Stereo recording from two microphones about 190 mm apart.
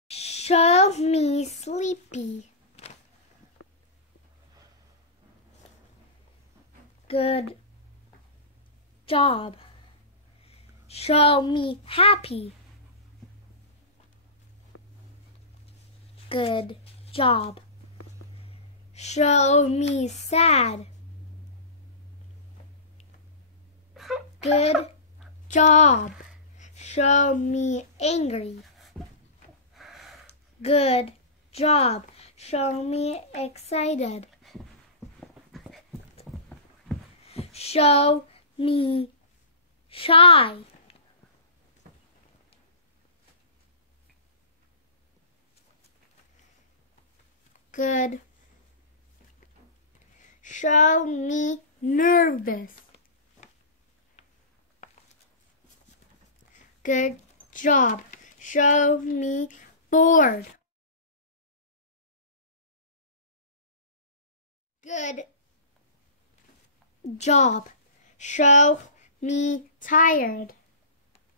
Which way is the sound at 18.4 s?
35° left (ahead or behind).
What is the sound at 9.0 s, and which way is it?
A woman's voice, 30° left (ahead or behind).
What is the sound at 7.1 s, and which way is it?
A child's voice, 30° left (ahead or behind).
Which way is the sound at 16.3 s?
30° left (ahead or behind).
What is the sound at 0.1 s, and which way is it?
Child singing, 35° left (ahead or behind).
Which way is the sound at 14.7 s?
90° left.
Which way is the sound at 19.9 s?
35° left (ahead or behind).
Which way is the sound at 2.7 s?
35° left (ahead or behind).